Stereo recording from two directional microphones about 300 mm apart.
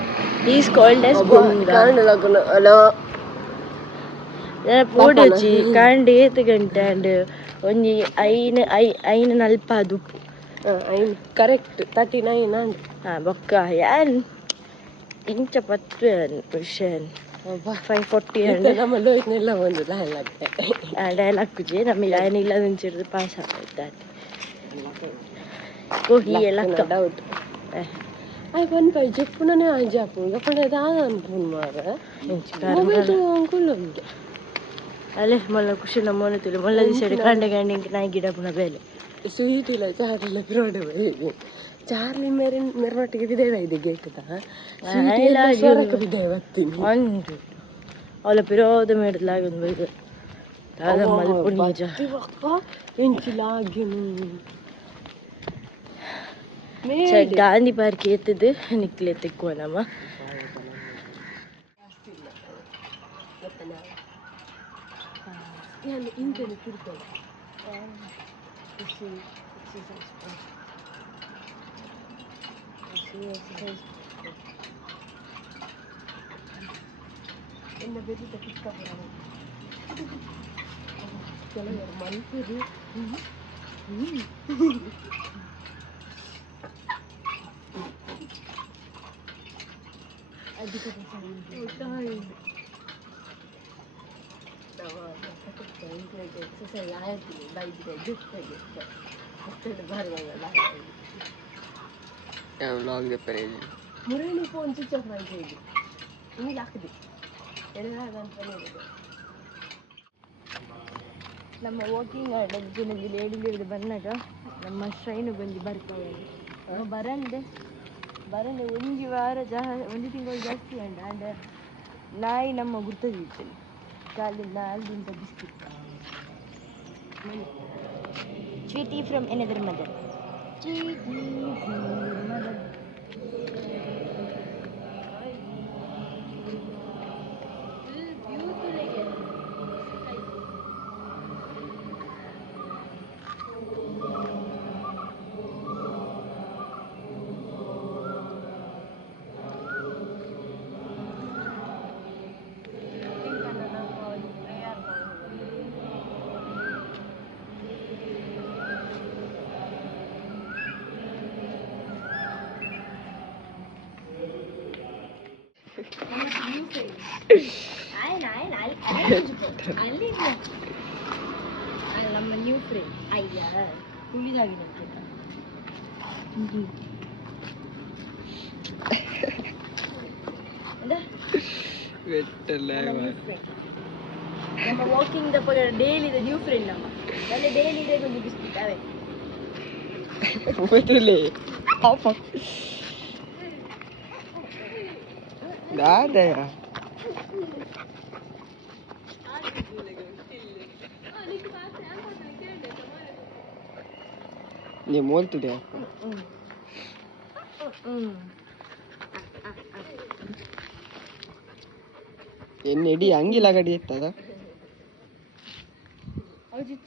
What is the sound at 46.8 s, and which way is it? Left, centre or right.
Speech, centre.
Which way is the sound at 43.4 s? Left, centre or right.
Centre.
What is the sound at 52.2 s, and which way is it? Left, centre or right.
Speech, right.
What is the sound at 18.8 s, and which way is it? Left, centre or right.
Speech, centre.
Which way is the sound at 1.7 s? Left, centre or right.
Centre.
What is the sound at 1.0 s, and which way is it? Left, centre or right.
Speech, centre.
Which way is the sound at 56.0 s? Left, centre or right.
Centre.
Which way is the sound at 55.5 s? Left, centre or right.
Centre.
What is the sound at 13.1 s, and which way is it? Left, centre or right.
Speech, centre.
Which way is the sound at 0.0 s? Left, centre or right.
Right.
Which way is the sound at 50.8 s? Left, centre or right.
Centre.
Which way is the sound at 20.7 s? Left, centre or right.
Centre.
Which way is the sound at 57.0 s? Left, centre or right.
Centre.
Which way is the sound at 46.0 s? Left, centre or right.
Centre.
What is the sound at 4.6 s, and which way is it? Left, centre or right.
Speech, centre.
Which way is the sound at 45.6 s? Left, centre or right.
Centre.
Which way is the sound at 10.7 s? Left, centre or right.
Right.